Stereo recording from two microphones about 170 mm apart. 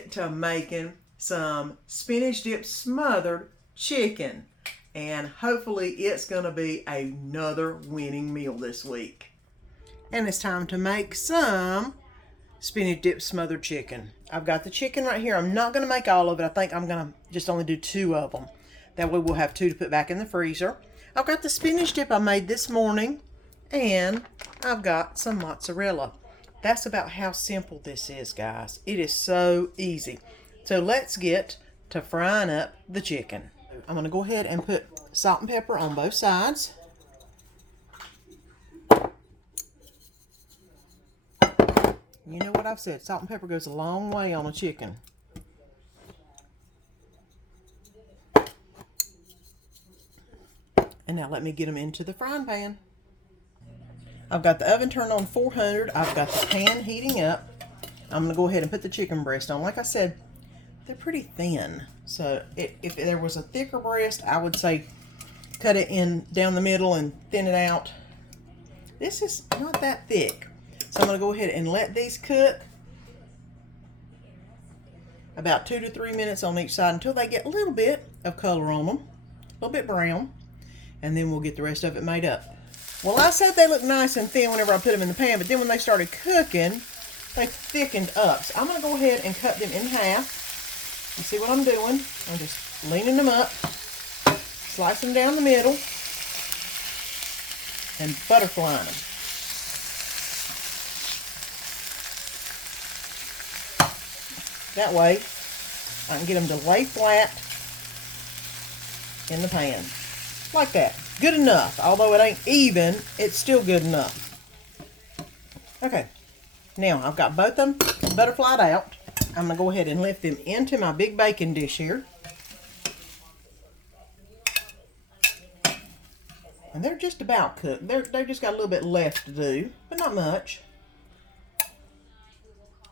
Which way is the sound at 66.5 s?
35° left (ahead or behind).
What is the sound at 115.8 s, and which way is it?
Speech, 45° left (ahead or behind).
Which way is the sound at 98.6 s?
60° left (ahead or behind).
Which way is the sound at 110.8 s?
50° left (ahead or behind).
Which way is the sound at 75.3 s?
30° left (ahead or behind).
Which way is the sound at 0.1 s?
5° left (ahead or behind).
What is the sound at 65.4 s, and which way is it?
Speech, 25° left (ahead or behind).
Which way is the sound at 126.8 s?
50° left (ahead or behind).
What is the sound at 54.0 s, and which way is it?
A woman's voice, 30° left (ahead or behind).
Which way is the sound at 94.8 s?
45° left (ahead or behind).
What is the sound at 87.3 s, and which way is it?
Speech, 55° left (ahead or behind).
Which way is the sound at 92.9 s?
50° left (ahead or behind).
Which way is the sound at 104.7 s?
50° left (ahead or behind).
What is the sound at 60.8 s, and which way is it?
Speech, 40° left (ahead or behind).